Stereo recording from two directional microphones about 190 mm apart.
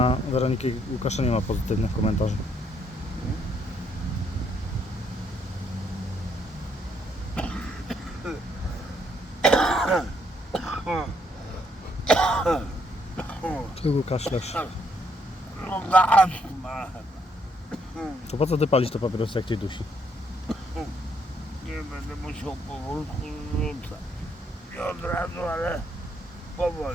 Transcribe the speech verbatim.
A Weroniki Łukasza nie ma pozytywnych komentarzy. Czego kaszlesz? To po co ty palisz to papierosy, jak cię dusi? Nie będę musiał powolutku rzucać. Nie od razu, ale powoli.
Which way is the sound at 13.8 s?
35° left (ahead or behind).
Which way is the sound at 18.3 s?
35° left (ahead or behind).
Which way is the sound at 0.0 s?
30° left (ahead or behind).